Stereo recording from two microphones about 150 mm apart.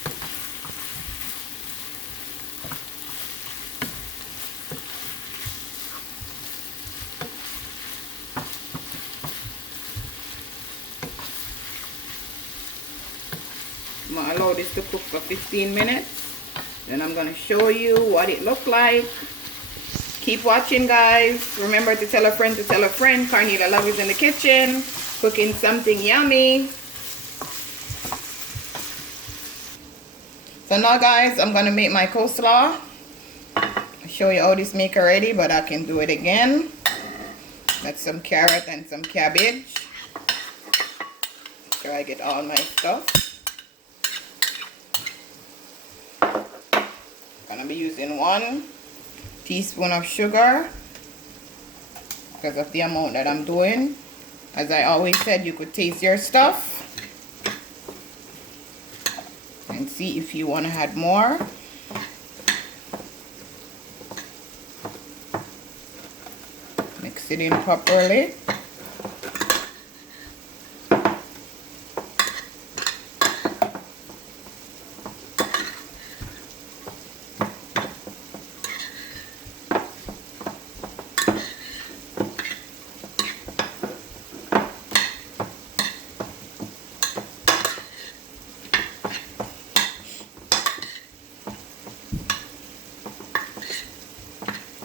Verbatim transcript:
I'm going to allow this to cook for fifteen minutes. Then I'm going to show you what it looked like. Keep watching, guys. Remember to tell a friend to tell a friend. Carnita Love is in the kitchen cooking something yummy. So now, guys, I'm going to make my coleslaw. I'll show you how this make already, but I can do it again. That's some carrot and some cabbage. Make sure I get all my stuff. I'm going to be using one teaspoon of sugar because of the amount that I'm doing. As I always said, you could taste your stuff and see if you want to add more. Mix it in properly.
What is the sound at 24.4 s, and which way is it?
Speech, 55° left (ahead or behind).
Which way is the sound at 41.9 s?
70° left (ahead or behind).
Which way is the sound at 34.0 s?
70° left (ahead or behind).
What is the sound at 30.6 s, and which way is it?
Speech, 60° left (ahead or behind).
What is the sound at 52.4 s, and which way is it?
Speech, 75° left (ahead or behind).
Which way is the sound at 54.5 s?
55° left (ahead or behind).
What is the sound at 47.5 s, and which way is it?
Cutlery, 65° left (ahead or behind).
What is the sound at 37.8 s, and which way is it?
Cutlery, 65° left (ahead or behind).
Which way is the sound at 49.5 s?
65° left (ahead or behind).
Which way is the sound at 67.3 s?
60° left (ahead or behind).